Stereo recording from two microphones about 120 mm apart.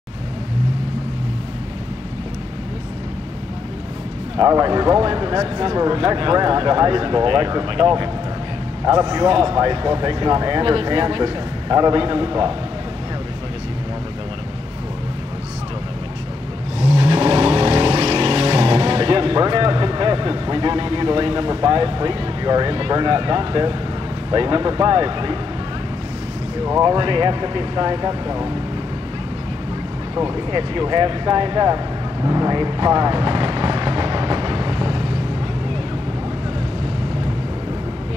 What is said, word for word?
All right, we roll into next number, next round to high school. Alexis Pelton out of Puyallup High School taking on Anders Hansen out of Enumclaw. Yeah, but this one is even warmer than when it was before. It was still no wind chill. Again, burnout contestants, we do need you to lane number five, please. If you are in the burnout contest, lane number five, please. You already have to be signed up, though. So if you have signed up, lane five.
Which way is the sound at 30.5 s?
40° right (ahead or behind).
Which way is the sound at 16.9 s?
50° right (ahead or behind).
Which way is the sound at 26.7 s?
30° right (ahead or behind).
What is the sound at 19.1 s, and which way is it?
Speech, 45° right (ahead or behind).